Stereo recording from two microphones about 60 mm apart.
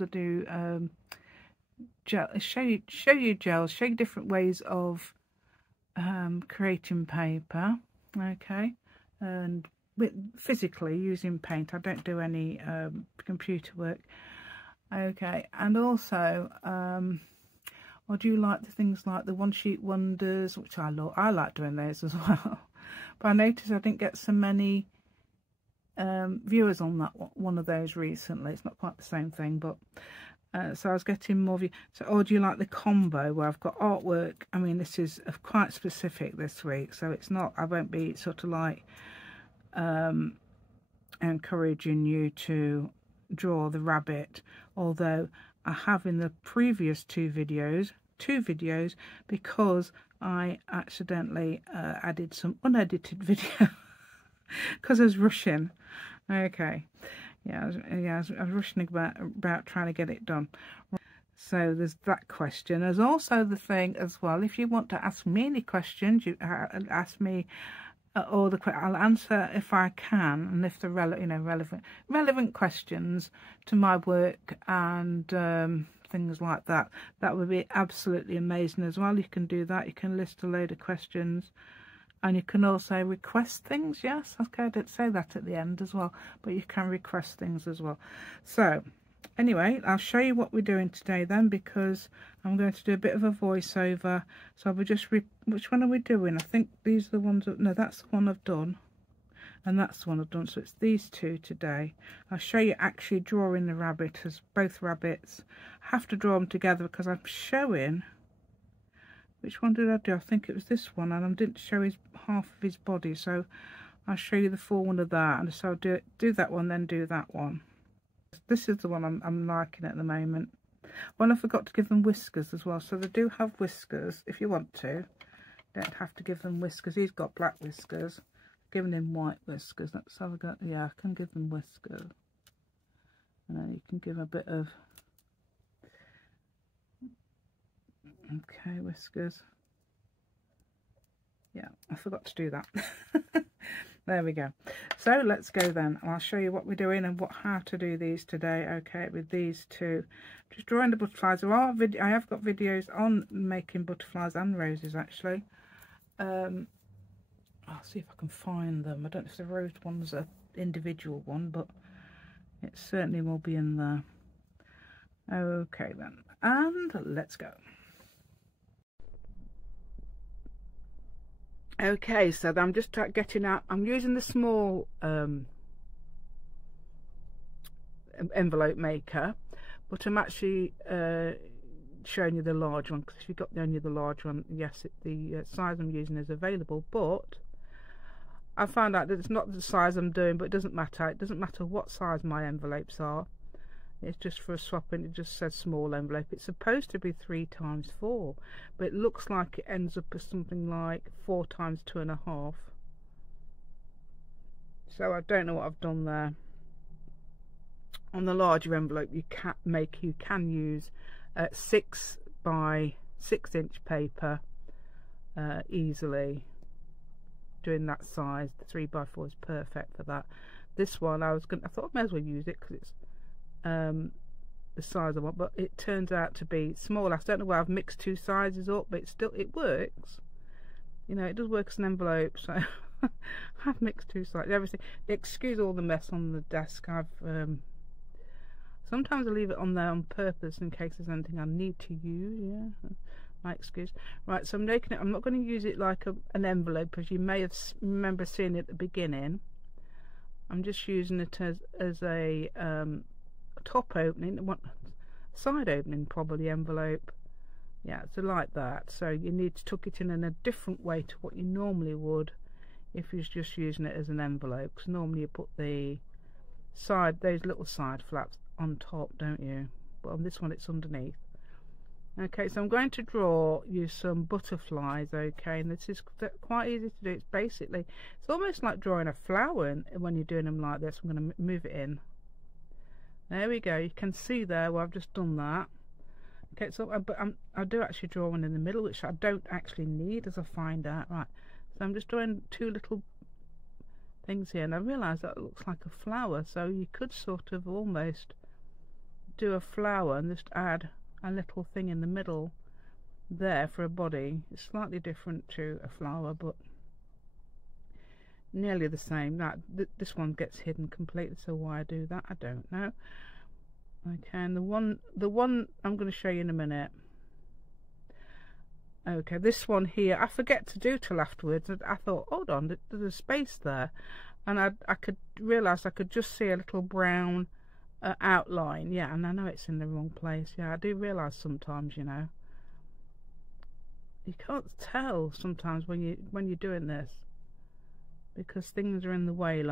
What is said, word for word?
to do um, gel, show you, show you gels, show you different ways of um, creating paper, okay, and with, physically using paint. I don't do any um, computer work, okay, and also um, I do like the things like the one sheet wonders, which I love. I like doing those as well, but I noticed I didn't get so many um, viewers on that one of those recently. It's not quite the same thing, but uh, so I was getting more view. So, or do you like the combo where I've got artwork? I mean, this is quite specific this week, so it's not. I won't be sort of like um, encouraging you to draw the rabbit, although I have in the previous two videos, two videos, because I accidentally uh, added some unedited video because I was rushing. Okay, yeah, I was, yeah, I was, I was rushing about about trying to get it done. So there's that question. There's also the thing as well. If you want to ask me any questions, you uh, ask me. Uh, or the I'll answer if I can, and if they're rele you know relevant relevant questions to my work and um, things like that. That would be absolutely amazing as well. You can do that. You can list a load of questions, and you can also request things. Yes, okay, I didn't say that at the end as well, but you can request things as well. So anyway, I'll show you what we're doing today then, because I'm going to do a bit of a voiceover. So we'll just re which one are we doing? I think these are the ones that, no, that's the one I've done, and that's the one I've done, so it's these two today. I'll show you actually drawing the rabbit as both rabbits. I have to draw them together because I'm showing, which one did I do? I think it was this one, and I didn't show his half of his body, so I'll show you the full one of that, and so I'll do it, do that one, then do that one. This is the one I'm, I'm liking at the moment. Well, I forgot to give them whiskers as well, so they do have whiskers if you want to. Don't have to give them whiskers. He's got black whiskers. Giving him white whiskers. Let's have a go. Yeah, I can give them whiskers. And then you can give a bit of, okay, whiskers. Yeah, I forgot to do that. There we go. So let's go then. I'll show you what we're doing and what how to do these today. Okay, with these two, just drawing the butterflies. There are vid I have got videos on making butterflies and roses actually. Um, I'll see if I can find them. I don't know if the rose one's an individual one, but it certainly will be in there. Okay then, and let's go. Okay, so I'm just getting out, I'm using the small um, envelope maker, but I'm actually uh, showing you the large one, because if you've got only the large one, yes, it, the uh, size I'm using is available, but I found out that it's not the size I'm doing, but it doesn't matter. It doesn't matter what size my envelopes are. It's just for a swapping. It just says small envelope. It's supposed to be three times four, but it looks like it ends up as something like four times two and a half. So I don't know what I've done there. On the larger envelope, you can make you can use uh, six by six inch paper uh, easily. Doing that size, the three by four is perfect for that. This one, I was going, I thought I may as well use it because it's um, the size I want, but it turns out to be small. I don't know why I've mixed two sizes up, but it still it works. You know, it does work as an envelope. So I've mixed two sizes. Everything. Excuse all the mess on the desk. I've um, sometimes I leave it on there on purpose in case there's anything I need to use. Yeah. My excuse. Right, so I'm making it. I'm not going to use it like a, an envelope, as you may have remember seeing it at the beginning. I'm just using it as as a, um, a top opening, one side opening, probably envelope. Yeah, so like that. So you need to tuck it in in a different way to what you normally would if you're just using it as an envelope. Because normally you put the side, those little side flaps on top, don't you? But on this one, it's underneath. Okay, so I'm going to draw you some butterflies, okay, and this is quite easy to do. It's basically, it's almost like drawing a flower when you're doing them like this. I'm going to move it in. There we go. You can see there where I've just done that. Okay, so I, but I'm, I do actually draw one in the middle, which I don't actually need, as I find out. Right, so I'm just drawing two little things here, and I realise that it looks like a flower, so you could sort of almost do a flower and just add a little thing in the middle there for a body. It's slightly different to a flower, but nearly the same. That th this one gets hidden completely, so why I do that I don't know. Okay, and the one the one I'm going to show you in a minute. Okay, this one here I forget to do till afterwards. I thought, hold on, there's a space there, and I I could realise I could just see a little brown Uh, outline, yeah, and I know it's in the wrong place. Yeah, I do realise sometimes, you know, you can't tell sometimes when you when you're doing this because things are in the way. Like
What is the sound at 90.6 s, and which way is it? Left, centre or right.
Speech, centre.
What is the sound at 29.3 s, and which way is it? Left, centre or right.
Speech, centre.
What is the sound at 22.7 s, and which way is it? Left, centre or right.
Speech, right.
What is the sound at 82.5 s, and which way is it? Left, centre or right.
Speech, right.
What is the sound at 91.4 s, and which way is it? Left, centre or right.
Speech, right.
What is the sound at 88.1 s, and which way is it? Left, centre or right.
Speech, centre.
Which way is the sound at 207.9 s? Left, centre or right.
Left.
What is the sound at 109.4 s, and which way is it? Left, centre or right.
Speech, centre.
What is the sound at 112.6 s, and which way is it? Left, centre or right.
Speech, centre.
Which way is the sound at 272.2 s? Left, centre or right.
Left.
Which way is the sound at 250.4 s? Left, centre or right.
Left.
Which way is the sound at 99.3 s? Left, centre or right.
Right.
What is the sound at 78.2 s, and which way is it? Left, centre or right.
Speech, centre.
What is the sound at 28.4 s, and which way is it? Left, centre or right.
Speech, right.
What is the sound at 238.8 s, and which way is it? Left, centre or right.
Speech, left.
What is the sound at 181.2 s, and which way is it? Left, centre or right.
Speech, left.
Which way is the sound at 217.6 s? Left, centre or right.
Left.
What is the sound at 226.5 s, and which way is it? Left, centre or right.
Speech, left.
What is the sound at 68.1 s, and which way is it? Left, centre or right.
Speech, right.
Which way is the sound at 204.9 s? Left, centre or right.
Left.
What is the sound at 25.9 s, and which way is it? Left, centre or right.
Speech, right.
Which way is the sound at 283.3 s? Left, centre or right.
Left.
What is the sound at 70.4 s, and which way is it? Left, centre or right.
Speech, right.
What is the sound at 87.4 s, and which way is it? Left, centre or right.
Speech, right.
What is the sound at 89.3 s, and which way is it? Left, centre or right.
Speech, centre.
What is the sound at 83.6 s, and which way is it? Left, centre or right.
Speech, right.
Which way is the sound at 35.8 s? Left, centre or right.
Centre.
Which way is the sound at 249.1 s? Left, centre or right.
Left.